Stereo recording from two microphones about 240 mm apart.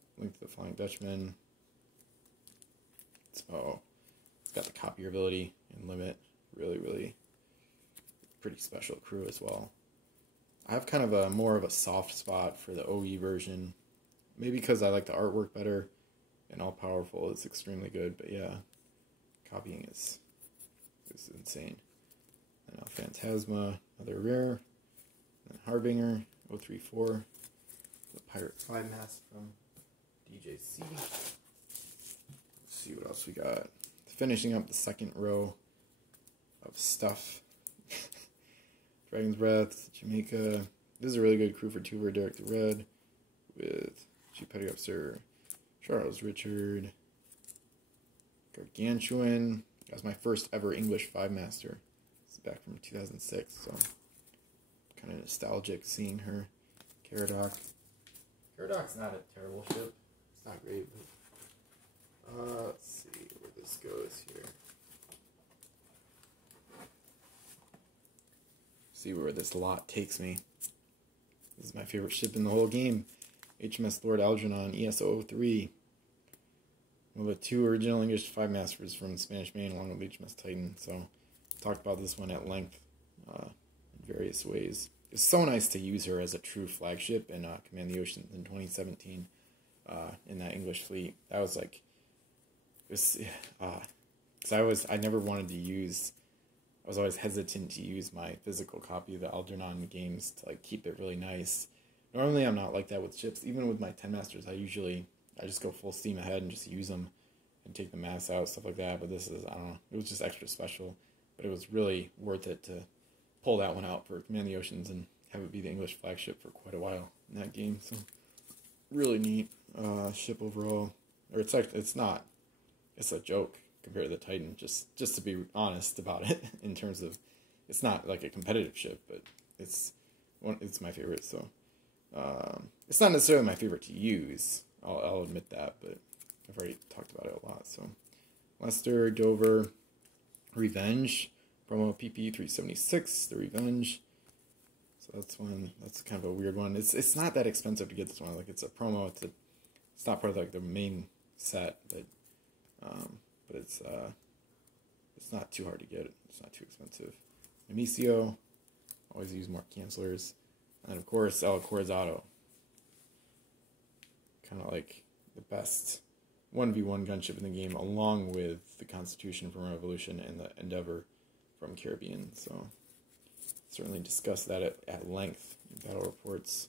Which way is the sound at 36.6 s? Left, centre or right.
Right.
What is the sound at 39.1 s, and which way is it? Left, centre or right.
Speech, right.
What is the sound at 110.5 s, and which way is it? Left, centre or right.
Speech, right.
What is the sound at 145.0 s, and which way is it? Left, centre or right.
Speech, right.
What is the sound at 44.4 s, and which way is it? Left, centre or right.
Speech, right.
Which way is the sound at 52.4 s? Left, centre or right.
Right.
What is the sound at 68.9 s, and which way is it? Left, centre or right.
Speech, right.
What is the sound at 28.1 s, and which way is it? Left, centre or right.
Speech, right.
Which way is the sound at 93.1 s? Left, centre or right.
Right.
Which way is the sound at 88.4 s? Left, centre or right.
Right.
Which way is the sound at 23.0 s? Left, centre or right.
Right.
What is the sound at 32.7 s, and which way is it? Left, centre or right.
Speech, right.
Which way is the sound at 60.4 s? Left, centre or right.
Right.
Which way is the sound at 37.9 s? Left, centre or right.
Right.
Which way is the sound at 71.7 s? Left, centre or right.
Right.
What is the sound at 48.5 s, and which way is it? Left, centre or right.
Speech, right.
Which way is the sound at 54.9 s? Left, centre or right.
Right.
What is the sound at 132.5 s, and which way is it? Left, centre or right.
Speech, right.